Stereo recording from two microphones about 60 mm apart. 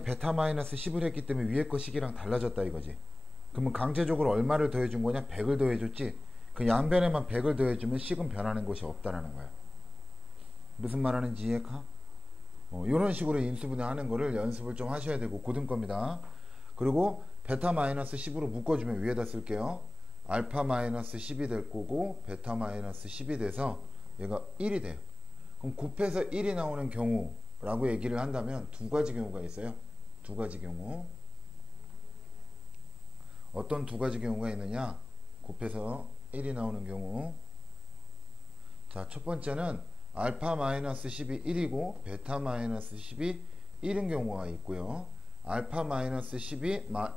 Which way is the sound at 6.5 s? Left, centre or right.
Centre.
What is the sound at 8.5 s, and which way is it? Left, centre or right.
Speech, centre.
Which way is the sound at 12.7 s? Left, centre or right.
Centre.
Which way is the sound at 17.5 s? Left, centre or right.
Right.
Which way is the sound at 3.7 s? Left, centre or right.
Centre.